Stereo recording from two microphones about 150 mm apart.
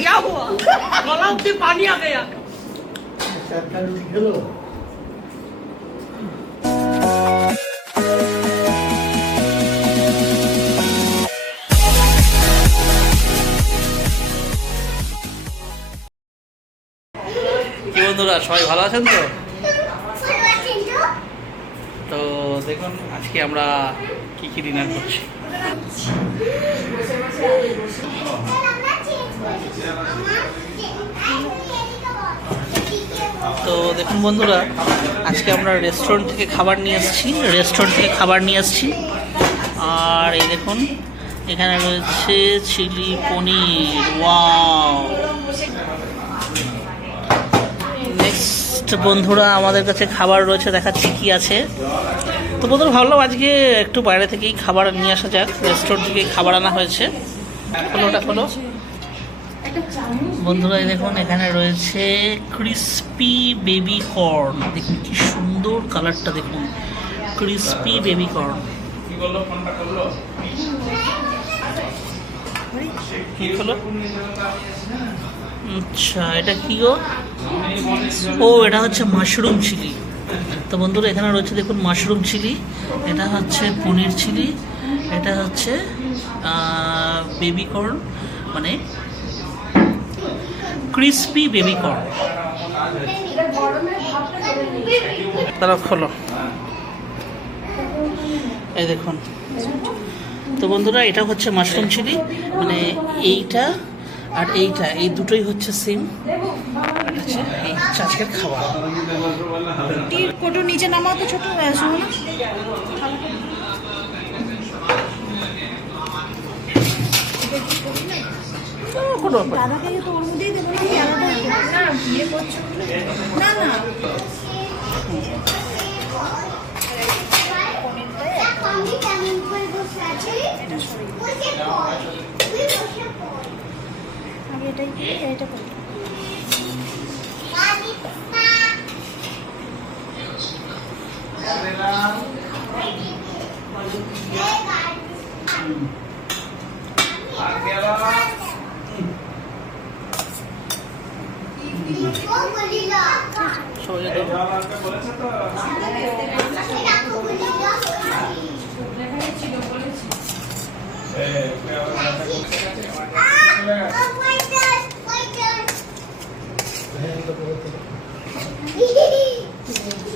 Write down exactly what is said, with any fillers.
क्या हुआ? गला में पानी आ गया। चलो কি বন্ধুরা সবাই ভালো আছেন তো? তো দেখুন আজকে আমরা কি কি ডিনার করছি। তো দেখুন বন্ধুরা আজকে আমরা রেস্টুরেন্ট থেকে খাবার নিয়ে এসেছি রেস্টুরেন্ট থেকে খাবার নিয়ে এসেছি আর এই দেখুন এখানে রয়েছে চিলি পনির। ওয়াও! নেক্সট বন্ধুরা আমাদের কাছে খাবার রয়েছে, দেখাচ্ছি কি আছে। তো বন্ধুরা ভাবলাম আজকে একটু বাইরে থেকেই খাবার নিয়ে আসা যাক, রেস্টুরেন্ট থেকেই খাবার আনা হয়েছে। খোলোটা খোলো বন্ধুরা। এই দেখুন এখানে রয়েছে ক্রিসপি বেবি কর্ন, দেখুন কি সুন্দর কালারটা, দেখুন ক্রিসপি বেবি কর্ন। আচ্ছা এটা কি গো? ও এটা হচ্ছে মাশরুম চিলি। তো বন্ধুরা এখানে রয়েছে দেখুন মাশরুম চিলি, এটা হচ্ছে পনির চিলি, এটা হচ্ছে বেবি কর্ন মানে ক্রিসপি বেবি কর্ন। তারা খোলো। এই দেখুন তো বন্ধুরা এটা হচ্ছে মাশরুম চিলি, মানে এইটা আর এইটা এই দুটোই হচ্ছে সেম। এই আজকের খাবার কোটো নিচে নামাও তো ছোট শুনো না। দাদাকে তো ওর মধ্যেই দেবো না, বিয়ে করছো না না সবাই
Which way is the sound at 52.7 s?
10° left (ahead or behind).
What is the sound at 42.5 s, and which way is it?
Music, centre (ahead or behind).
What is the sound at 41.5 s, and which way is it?
Speech, centre (ahead or behind).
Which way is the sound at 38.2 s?
Centre (ahead or behind).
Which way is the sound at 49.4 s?
20° left (ahead or behind).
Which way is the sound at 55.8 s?
5° left (ahead or behind).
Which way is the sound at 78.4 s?
15° left (ahead or behind).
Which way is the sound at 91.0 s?
Centre (ahead or behind).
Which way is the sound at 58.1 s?
5° right (ahead or behind).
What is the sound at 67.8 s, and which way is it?
Speech, 5° right (ahead or behind).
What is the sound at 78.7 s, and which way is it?
A man's voice, centre (ahead or behind).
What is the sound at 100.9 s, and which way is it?
A woman's voice, 5° left (ahead or behind).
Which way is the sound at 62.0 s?
Centre (ahead or behind).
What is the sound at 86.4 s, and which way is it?
A woman's voice, 5° right (ahead or behind).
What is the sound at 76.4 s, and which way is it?
Speech, 25° left (ahead or behind).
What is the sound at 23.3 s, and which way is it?
Speech, 5° left (ahead or behind).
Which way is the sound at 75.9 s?
Centre (ahead or behind).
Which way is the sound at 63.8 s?
Centre (ahead or behind).